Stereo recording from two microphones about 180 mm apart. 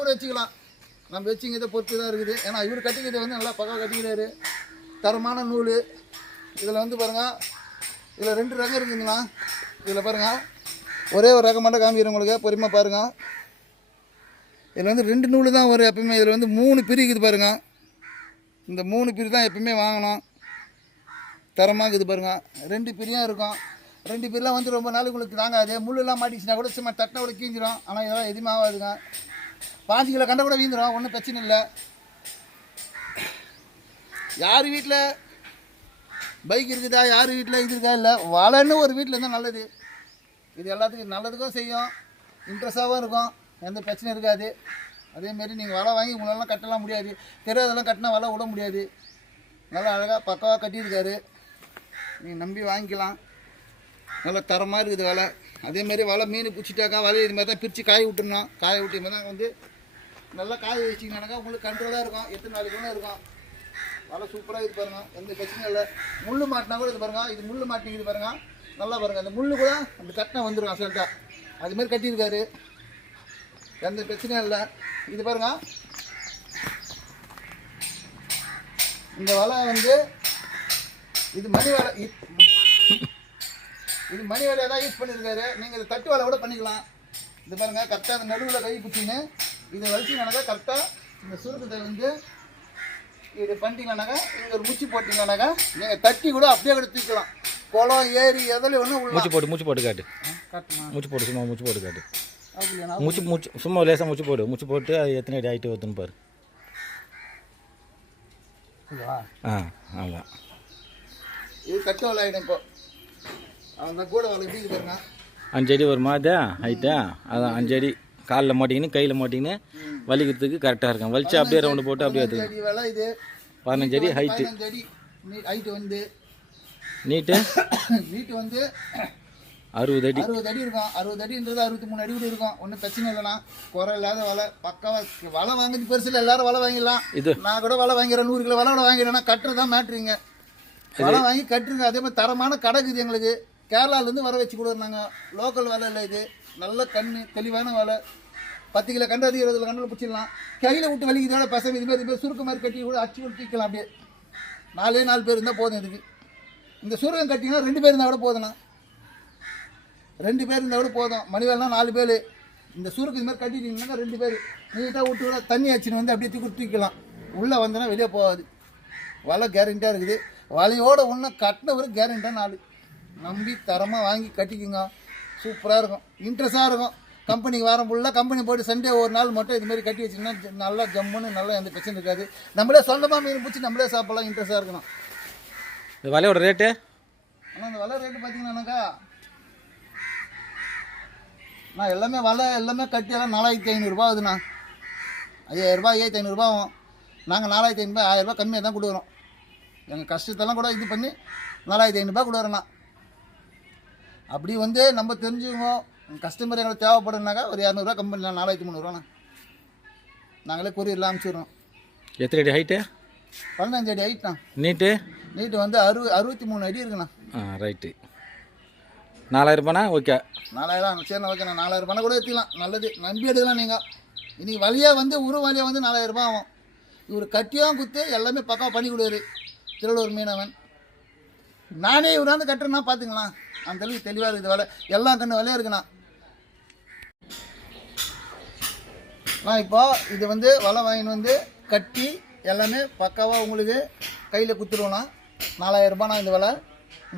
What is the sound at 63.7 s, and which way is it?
Crow, 65° left (ahead or behind).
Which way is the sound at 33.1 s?
90° left.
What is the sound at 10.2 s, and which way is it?
Speech, 10° left (ahead or behind).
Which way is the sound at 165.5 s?
45° left (ahead or behind).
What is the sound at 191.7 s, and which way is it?
Speech, 15° left (ahead or behind).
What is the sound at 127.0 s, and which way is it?
Speech, centre (ahead or behind).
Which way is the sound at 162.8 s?
35° left (ahead or behind).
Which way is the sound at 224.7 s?
30° left (ahead or behind).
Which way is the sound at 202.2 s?
15° left (ahead or behind).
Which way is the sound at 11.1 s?
25° left (ahead or behind).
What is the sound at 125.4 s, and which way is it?
A man's voice, 30° left (ahead or behind).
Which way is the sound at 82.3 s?
45° left (ahead or behind).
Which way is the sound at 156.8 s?
25° left (ahead or behind).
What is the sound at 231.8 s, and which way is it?
Speech, 20° left (ahead or behind).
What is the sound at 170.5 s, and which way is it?
A man's voice, 25° left (ahead or behind).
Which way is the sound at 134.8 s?
50° left (ahead or behind).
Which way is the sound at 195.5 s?
20° left (ahead or behind).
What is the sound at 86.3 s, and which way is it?
Speech, 30° left (ahead or behind).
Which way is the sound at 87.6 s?
45° left (ahead or behind).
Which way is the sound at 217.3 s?
Centre (ahead or behind).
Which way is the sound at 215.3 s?
20° left (ahead or behind).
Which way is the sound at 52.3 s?
60° left (ahead or behind).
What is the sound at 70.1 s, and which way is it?
A man's voice, 10° left (ahead or behind).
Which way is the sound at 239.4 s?
10° left (ahead or behind).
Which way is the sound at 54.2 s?
75° left (ahead or behind).